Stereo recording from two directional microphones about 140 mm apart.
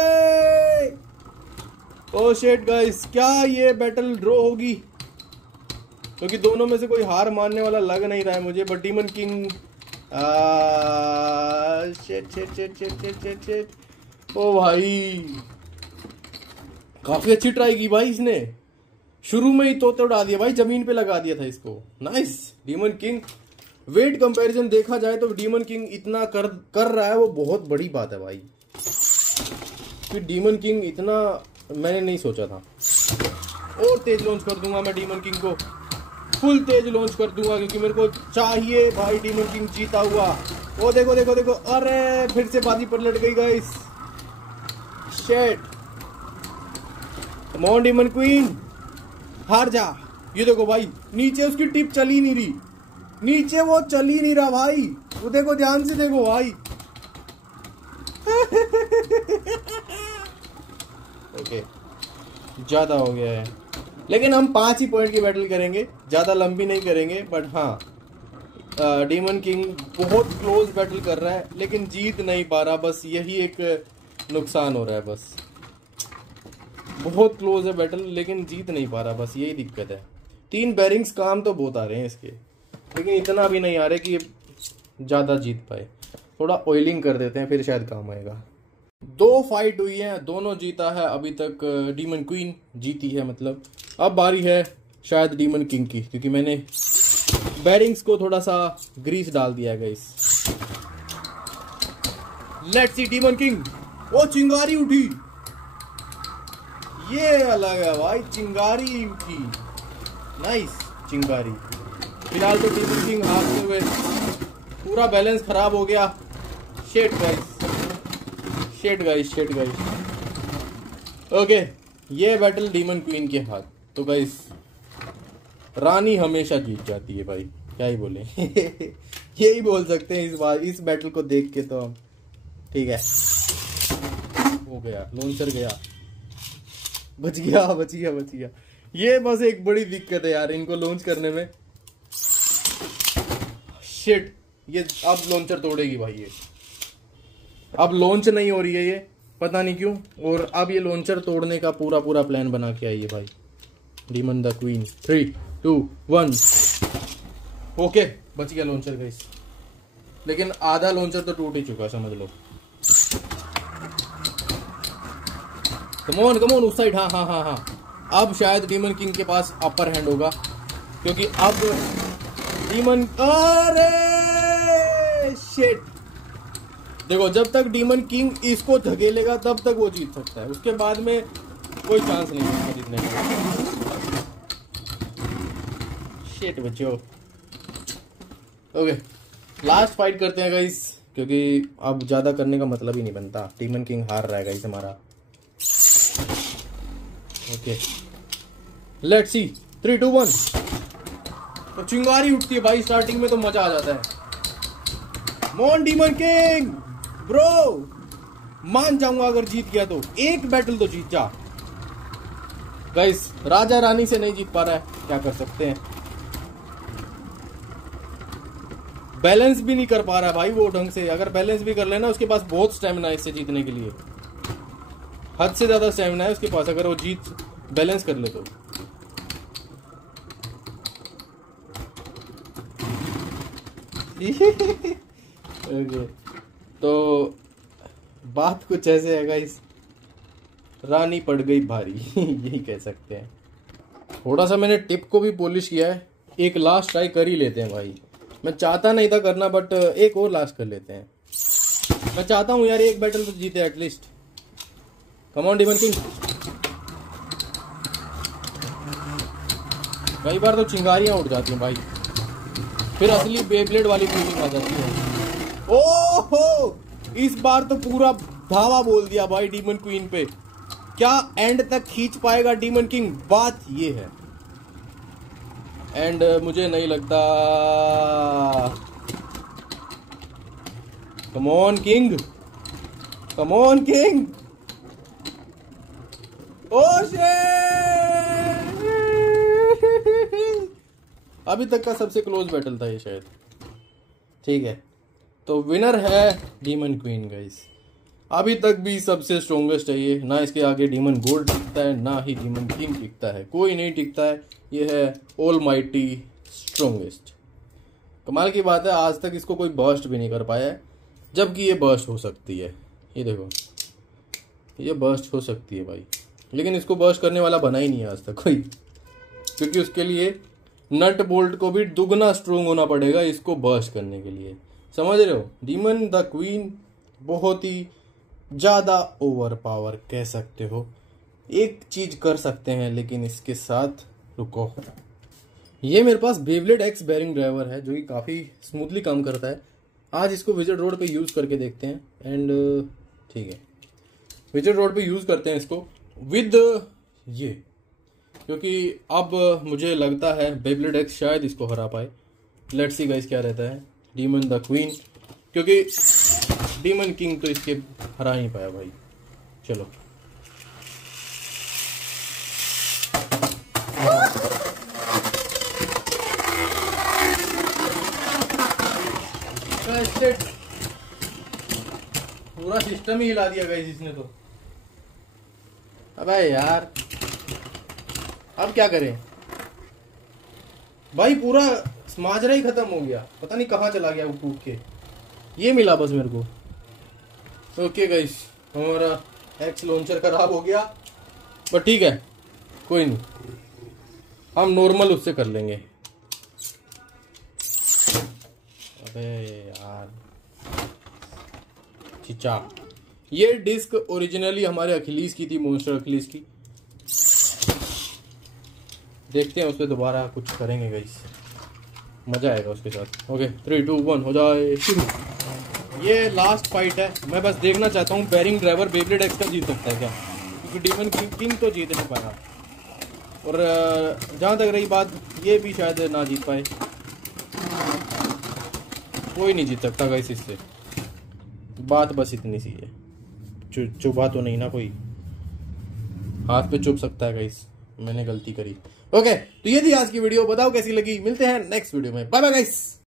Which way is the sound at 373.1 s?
50° right (ahead or behind).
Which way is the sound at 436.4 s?
40° right (ahead or behind).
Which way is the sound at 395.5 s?
50° right (ahead or behind).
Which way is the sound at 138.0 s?
20° right (ahead or behind).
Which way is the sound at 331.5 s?
55° right (ahead or behind).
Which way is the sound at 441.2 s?
35° right (ahead or behind).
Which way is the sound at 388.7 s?
90° right.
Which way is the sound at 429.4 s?
50° right (ahead or behind).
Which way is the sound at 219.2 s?
45° right (ahead or behind).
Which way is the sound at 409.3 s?
40° right (ahead or behind).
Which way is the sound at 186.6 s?
50° right (ahead or behind).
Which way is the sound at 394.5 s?
80° right.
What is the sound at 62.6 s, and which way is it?
Speech, 45° right (ahead or behind).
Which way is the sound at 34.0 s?
55° right (ahead or behind).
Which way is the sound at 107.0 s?
55° right (ahead or behind).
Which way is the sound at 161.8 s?
50° right (ahead or behind).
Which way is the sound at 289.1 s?
50° right (ahead or behind).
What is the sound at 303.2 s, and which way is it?
Speech, 30° right (ahead or behind).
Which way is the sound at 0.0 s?
50° right (ahead or behind).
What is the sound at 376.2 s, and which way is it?
A man's voice, 70° right (ahead or behind).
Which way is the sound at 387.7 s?
70° right (ahead or behind).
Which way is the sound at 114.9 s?
50° right (ahead or behind).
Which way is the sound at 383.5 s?
90° right.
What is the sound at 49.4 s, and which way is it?
A man's voice, 50° right (ahead or behind).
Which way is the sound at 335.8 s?
35° right (ahead or behind).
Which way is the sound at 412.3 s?
50° right (ahead or behind).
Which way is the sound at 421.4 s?
45° right (ahead or behind).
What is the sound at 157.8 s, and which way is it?
Speech, 60° right (ahead or behind).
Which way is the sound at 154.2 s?
40° right (ahead or behind).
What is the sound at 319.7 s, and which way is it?
Speech, 30° right (ahead or behind).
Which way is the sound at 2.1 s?
50° right (ahead or behind).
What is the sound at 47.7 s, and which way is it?
Speech, 50° right (ahead or behind).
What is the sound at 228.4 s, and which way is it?
Typewriter, 15° right (ahead or behind).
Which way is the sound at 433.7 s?
55° right (ahead or behind).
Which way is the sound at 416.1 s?
65° right (ahead or behind).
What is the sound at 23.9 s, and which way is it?
A man's voice, 40° right (ahead or behind).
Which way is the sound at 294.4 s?
35° right (ahead or behind).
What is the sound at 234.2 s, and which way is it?
Speech, 45° right (ahead or behind).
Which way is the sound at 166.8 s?
50° right (ahead or behind).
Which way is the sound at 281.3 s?
50° right (ahead or behind).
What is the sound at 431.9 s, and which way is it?
Speech, 40° right (ahead or behind).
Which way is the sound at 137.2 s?
35° right (ahead or behind).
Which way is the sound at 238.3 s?
40° right (ahead or behind).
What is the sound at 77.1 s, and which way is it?
Speech, 35° right (ahead or behind).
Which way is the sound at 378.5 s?
65° right (ahead or behind).